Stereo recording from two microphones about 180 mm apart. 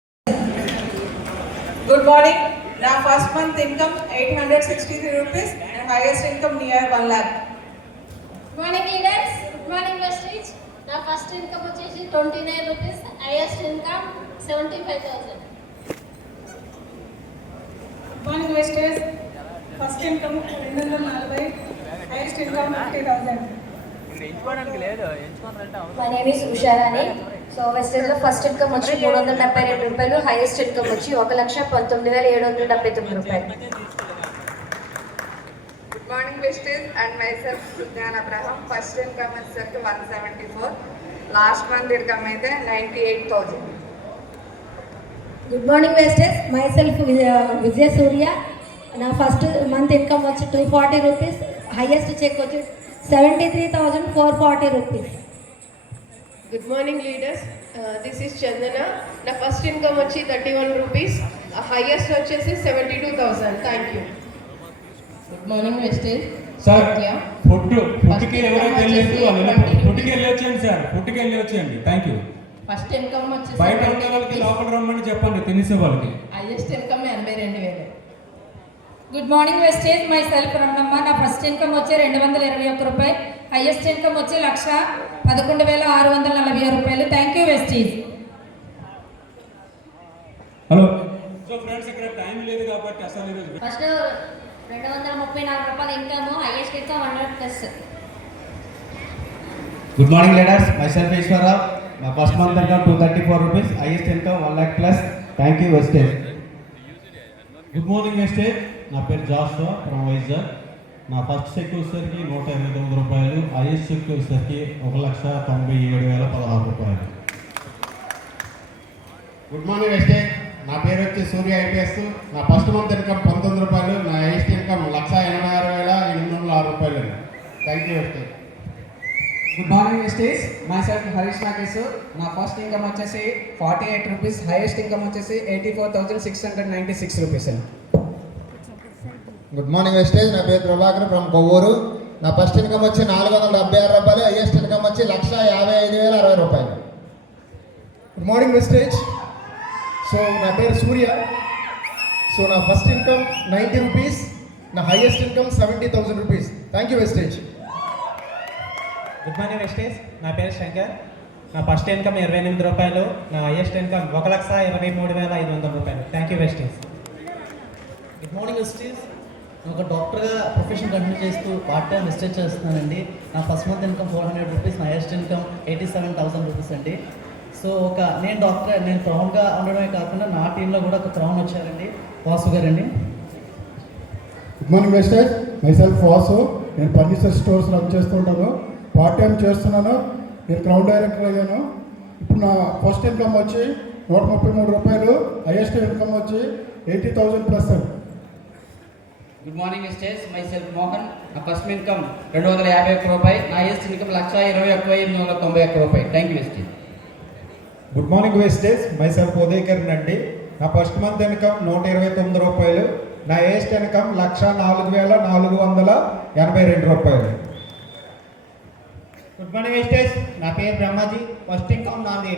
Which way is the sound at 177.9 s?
55° right (ahead or behind).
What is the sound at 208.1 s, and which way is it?
A man's voice, 55° right (ahead or behind).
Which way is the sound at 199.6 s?
60° right (ahead or behind).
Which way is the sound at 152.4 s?
75° right (ahead or behind).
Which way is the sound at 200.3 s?
60° right (ahead or behind).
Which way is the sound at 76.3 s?
65° right (ahead or behind).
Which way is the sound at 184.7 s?
55° right (ahead or behind).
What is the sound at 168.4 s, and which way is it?
A man's voice, 65° right (ahead or behind).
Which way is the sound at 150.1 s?
70° right (ahead or behind).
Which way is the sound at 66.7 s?
50° right (ahead or behind).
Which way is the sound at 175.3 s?
60° right (ahead or behind).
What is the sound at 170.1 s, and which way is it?
A man's voice, 70° right (ahead or behind).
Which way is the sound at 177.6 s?
55° right (ahead or behind).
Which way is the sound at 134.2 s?
60° right (ahead or behind).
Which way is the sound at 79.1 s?
60° right (ahead or behind).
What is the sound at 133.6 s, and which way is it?
A man's voice, 35° right (ahead or behind).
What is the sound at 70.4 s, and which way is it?
A man's voice, 60° right (ahead or behind).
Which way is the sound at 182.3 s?
55° right (ahead or behind).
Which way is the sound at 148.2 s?
70° right (ahead or behind).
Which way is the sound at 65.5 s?
55° right (ahead or behind).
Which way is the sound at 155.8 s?
70° right (ahead or behind).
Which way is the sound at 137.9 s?
65° right (ahead or behind).